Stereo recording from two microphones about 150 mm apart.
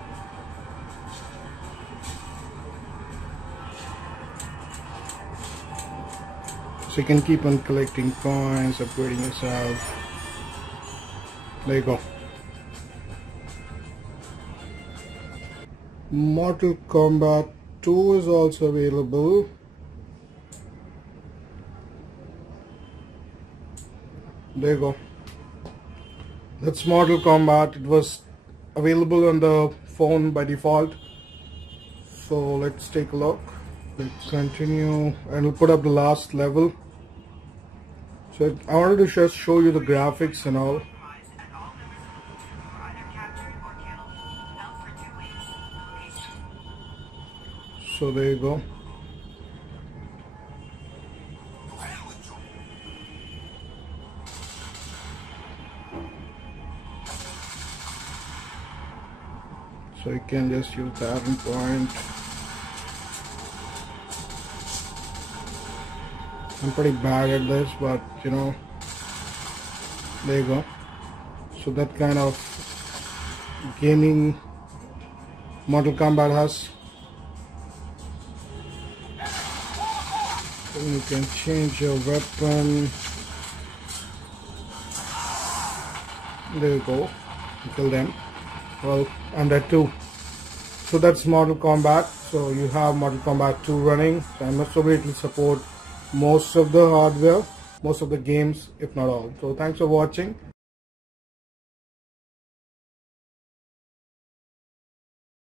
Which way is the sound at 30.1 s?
15° right (ahead or behind).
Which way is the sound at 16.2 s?
30° right (ahead or behind).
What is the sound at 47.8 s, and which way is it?
Speech, 10° right (ahead or behind).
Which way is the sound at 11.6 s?
5° right (ahead or behind).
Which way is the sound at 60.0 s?
10° right (ahead or behind).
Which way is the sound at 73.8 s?
Centre (ahead or behind).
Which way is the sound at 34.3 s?
5° right (ahead or behind).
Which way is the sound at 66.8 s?
10° right (ahead or behind).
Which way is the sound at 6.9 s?
10° right (ahead or behind).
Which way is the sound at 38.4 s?
5° right (ahead or behind).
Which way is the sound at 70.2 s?
5° right (ahead or behind).